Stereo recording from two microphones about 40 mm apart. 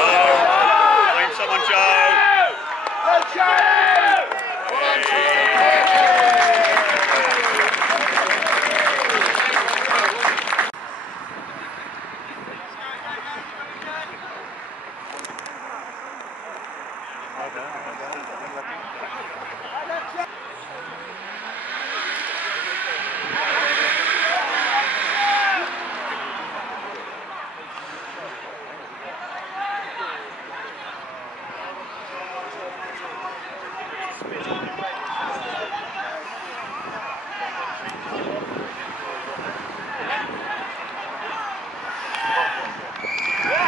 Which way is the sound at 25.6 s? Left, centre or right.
Right.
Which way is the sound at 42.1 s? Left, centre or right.
Centre.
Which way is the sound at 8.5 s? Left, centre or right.
Left.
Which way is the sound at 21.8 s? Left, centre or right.
Right.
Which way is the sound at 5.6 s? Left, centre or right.
Left.